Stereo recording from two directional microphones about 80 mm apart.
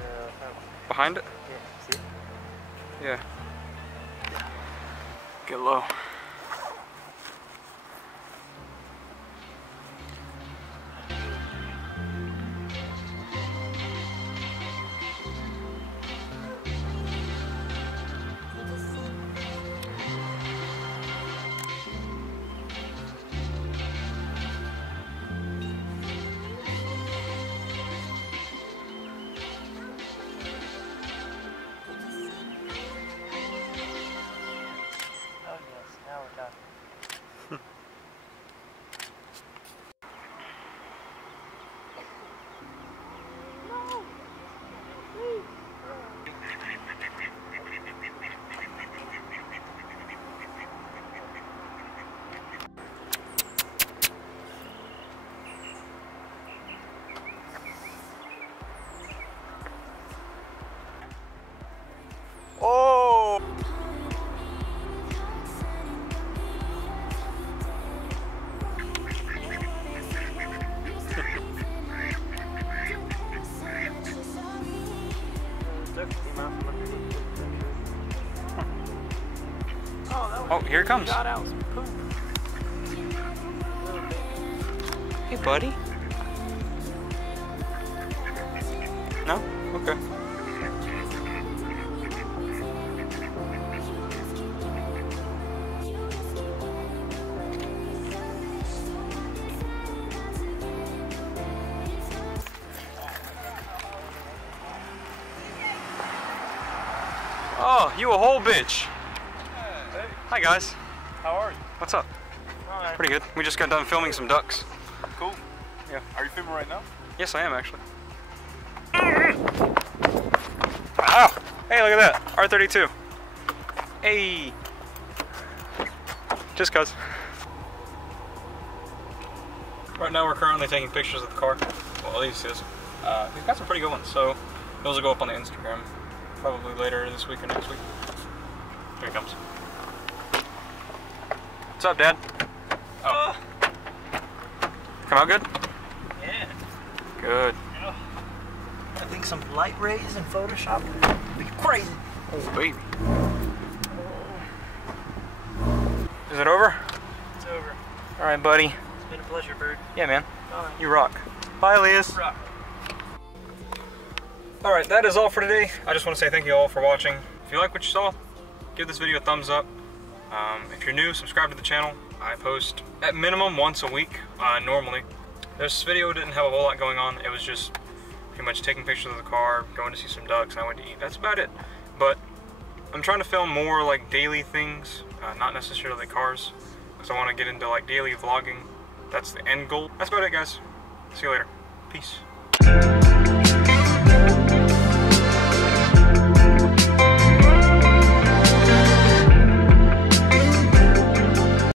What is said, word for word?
Behind it? Yeah, see? Yeah. Get low. Oh, here it comes. Got out some poop. Hey, buddy. No? Okay. Oh, you a whole bitch. Hey. Hi guys. How are you? What's up? All right. Pretty good. We just got done filming some ducks. Cool. Yeah. Are you filming right now? Yes, I am actually. Wow. Hey, look at that. R thirty-two. Hey. Just cuz. Right now we're currently taking pictures of the car. Well, at least this. Uh, we've got some pretty good ones, so those will go up on the Instagram. Probably later this week or next week. Here he comes. What's up, Dad? Oh. Come out good? Yeah. Good. Yeah. I think some light rays in Photoshop would be crazy. Oh, baby. Is it over? It's over. All right, buddy. It's been a pleasure, Bird. Yeah, man. All right. You rock. Bye, Elias. Rock. Alright, that is all for today. I just want to say thank you all for watching. If you like what you saw, give this video a thumbs up. Um, if you're new, subscribe to the channel. I post at minimum once a week, uh, normally. This video didn't have a whole lot going on. It was just pretty much taking pictures of the car, going to see some ducks, and I went to eat. That's about it. But I'm trying to film more like daily things, uh, not necessarily cars, because I want to get into like daily vlogging. That's the end goal. That's about it, guys. See you later. Peace.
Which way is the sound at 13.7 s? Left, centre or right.
Centre.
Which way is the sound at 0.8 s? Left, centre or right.
Centre.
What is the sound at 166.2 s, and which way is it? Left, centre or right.
Speech, centre.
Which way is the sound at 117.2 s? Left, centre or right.
Centre.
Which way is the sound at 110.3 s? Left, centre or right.
Centre.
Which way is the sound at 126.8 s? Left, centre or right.
Centre.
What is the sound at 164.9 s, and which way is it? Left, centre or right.
Speech, centre.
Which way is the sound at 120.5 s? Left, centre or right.
Right.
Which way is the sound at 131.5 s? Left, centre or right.
Right.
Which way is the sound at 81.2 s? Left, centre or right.
Left.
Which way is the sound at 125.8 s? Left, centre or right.
Left.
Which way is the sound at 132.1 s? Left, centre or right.
Centre.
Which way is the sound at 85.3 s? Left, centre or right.
Centre.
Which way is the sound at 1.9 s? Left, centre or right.
Right.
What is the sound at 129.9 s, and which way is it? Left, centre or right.
Speech, centre.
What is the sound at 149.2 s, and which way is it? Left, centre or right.
Speech, right.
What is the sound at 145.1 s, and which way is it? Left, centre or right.
Speech, right.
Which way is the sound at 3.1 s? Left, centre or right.
Centre.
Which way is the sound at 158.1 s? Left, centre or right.
Centre.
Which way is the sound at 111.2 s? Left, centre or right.
Centre.